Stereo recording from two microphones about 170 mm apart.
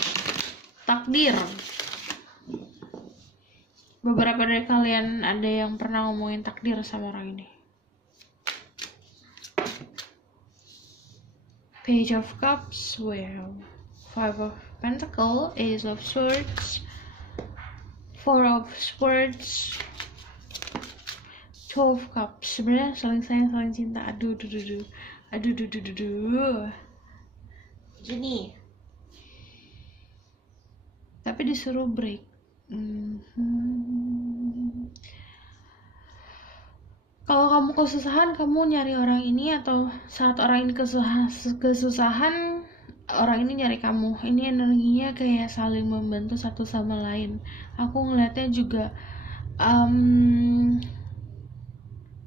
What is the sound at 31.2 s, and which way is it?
A woman's voice, 50° left (ahead or behind).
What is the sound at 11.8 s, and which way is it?
A woman's voice, 55° left (ahead or behind).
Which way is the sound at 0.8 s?
50° left (ahead or behind).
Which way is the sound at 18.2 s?
55° left (ahead or behind).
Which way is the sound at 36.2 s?
55° left (ahead or behind).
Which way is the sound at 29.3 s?
55° left (ahead or behind).